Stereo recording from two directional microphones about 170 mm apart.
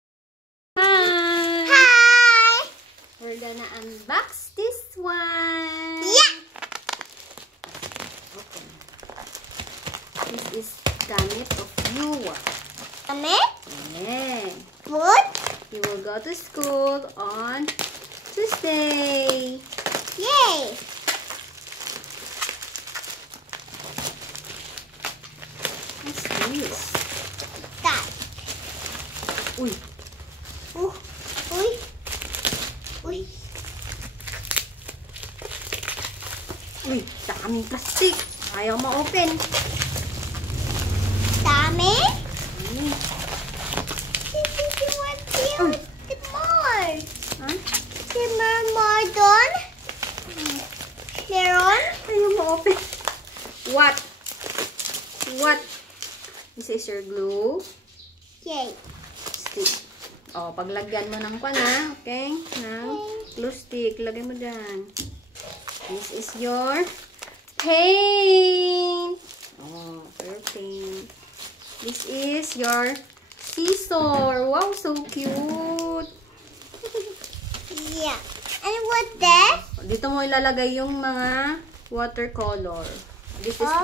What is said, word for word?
Hi! Hi! We're gonna unbox this one. Yeah! Okay. This is Gamit of Yua. Gamit? Yeah. What? He will go to school on Tuesday. Yay! What's this? That. Uy. Uh. Uy. Uy. Uy, daming plastic. Ayaw ma-open. Dami? Dami. This is one here. Get more. Huh? Get more, more doon. Meron? Ayaw ma-open. What? What? This is your glue. Yay. Stick. Oh, paglagyan mo ng kwan ha. Okay? Now, glue stick. Lagay mo dyan. This is your paint. Oh, your paint. This is your scissor. Wow, so cute. Yeah. And what this? Dito mo ilalagay yung mga watercolor. This is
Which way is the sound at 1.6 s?
Centre (ahead or behind).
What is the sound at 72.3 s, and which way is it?
A woman's voice, 15° left (ahead or behind).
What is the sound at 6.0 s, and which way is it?
Babbling, centre (ahead or behind).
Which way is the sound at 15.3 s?
15° right (ahead or behind).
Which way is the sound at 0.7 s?
30° left (ahead or behind).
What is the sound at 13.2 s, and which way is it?
A child's voice, centre (ahead or behind).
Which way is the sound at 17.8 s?
10° right (ahead or behind).